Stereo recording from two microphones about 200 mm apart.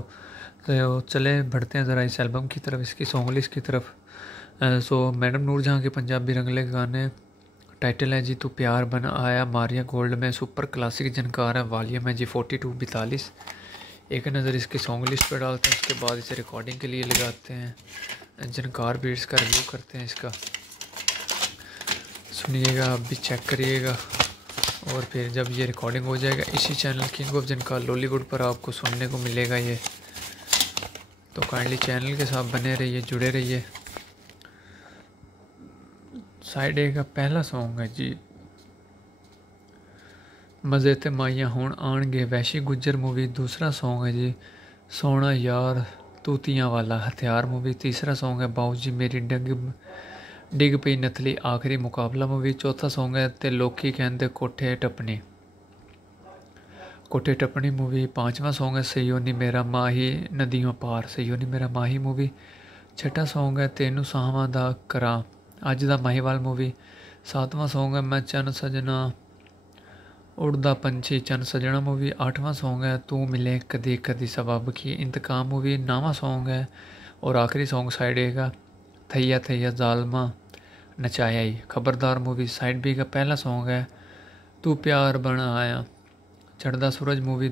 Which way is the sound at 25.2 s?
5° left (ahead or behind).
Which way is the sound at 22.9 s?
Centre (ahead or behind).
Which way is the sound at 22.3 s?
Centre (ahead or behind).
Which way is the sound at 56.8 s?
5° right (ahead or behind).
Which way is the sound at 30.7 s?
30° right (ahead or behind).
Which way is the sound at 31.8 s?
Centre (ahead or behind).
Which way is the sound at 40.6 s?
5° right (ahead or behind).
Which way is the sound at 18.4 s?
5° left (ahead or behind).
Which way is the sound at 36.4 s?
5° right (ahead or behind).